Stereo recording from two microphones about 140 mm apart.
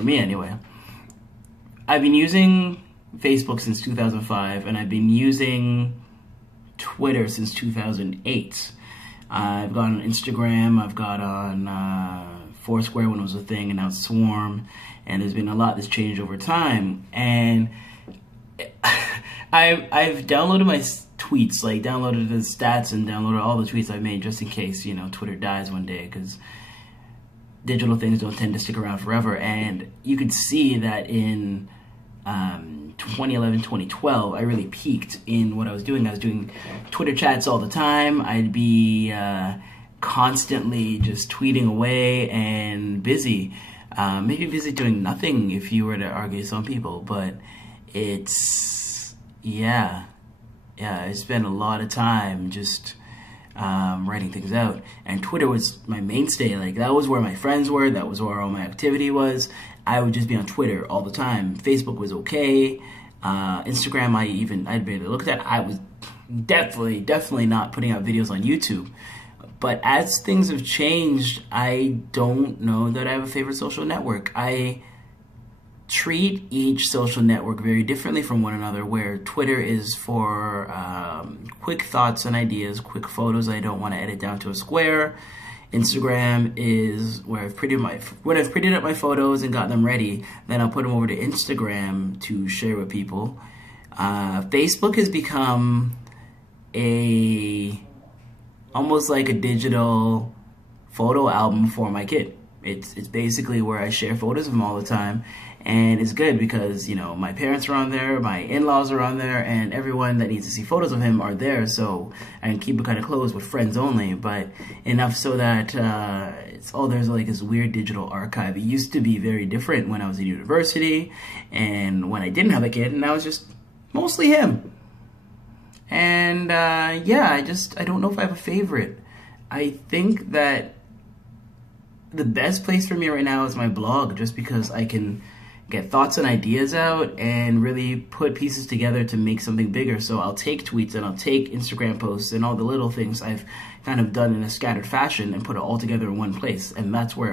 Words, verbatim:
For me anyway. I've been using Facebook since two thousand five, and I've been using Twitter since two thousand eight. Uh, I've got on Instagram, I've got on uh, Foursquare when it was a thing, and now it's Swarm, and there's been a lot that's changed over time. And I've, I've downloaded my tweets, like downloaded the stats and downloaded all the tweets I've made just in case, you know, Twitter dies one day, because digital things don't tend to stick around forever. And you could see that in um, twenty eleven, twenty twelve, I really peaked in what I was doing. I was doing Twitter chats all the time. I'd be uh, constantly just tweeting away and busy. Uh, maybe busy doing nothing if you were to argue some people, but it's, yeah, yeah, I spent a lot of time just um, writing things out. And Twitter was my mainstay. Like, that was where my friends were. That was where all my activity was. I would just be on Twitter all the time. Facebook was okay. Uh, Instagram, I even, I'd barely looked at. I was definitely, definitely not putting out videos on YouTube. But as things have changed, I don't know that I have a favorite social network. I treat each social network very differently from one another, where Twitter is for um, quick thoughts and ideas, quick photos I don't want to edit down to a square. Instagram is where I've prettied my, when I've prettied up my photos and got them ready, then I'll put them over to Instagram to share with people. Uh, Facebook has become a, almost like a digital photo album for my kid. It's, it's basically where I share photos of him all the time. And it's good because, you know, my parents are on there, my in-laws are on there, and everyone that needs to see photos of him are there. So I can keep it kind of closed with friends only, but enough so that uh, it's oh, there's like this weird digital archive. It used to be very different when I was in university and when I didn't have a kid, and I was just mostly him. And uh, yeah, I just, I don't know if I have a favorite. I think that the best place for me right now is my blog, just because I can get thoughts and ideas out and really put pieces together to make something bigger. So I'll take tweets and I'll take Instagram posts and all the little things I've kind of done in a scattered fashion and put it all together in one place. And that's where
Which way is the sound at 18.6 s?
15° right (ahead or behind).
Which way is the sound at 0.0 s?
10° right (ahead or behind).